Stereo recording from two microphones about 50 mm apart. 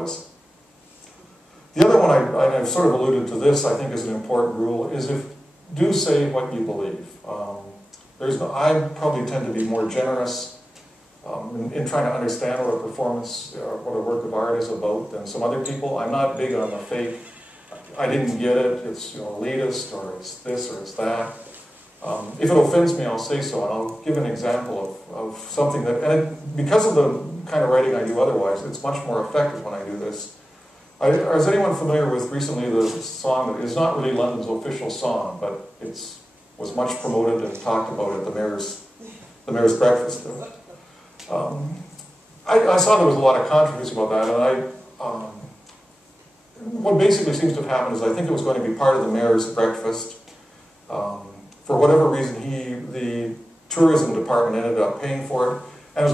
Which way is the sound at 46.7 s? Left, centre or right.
Centre.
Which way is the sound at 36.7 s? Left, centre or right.
Centre.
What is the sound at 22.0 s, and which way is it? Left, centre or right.
Speech, left.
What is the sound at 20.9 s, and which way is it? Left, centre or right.
A man's voice, centre.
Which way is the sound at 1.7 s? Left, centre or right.
Centre.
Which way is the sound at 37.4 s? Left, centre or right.
Centre.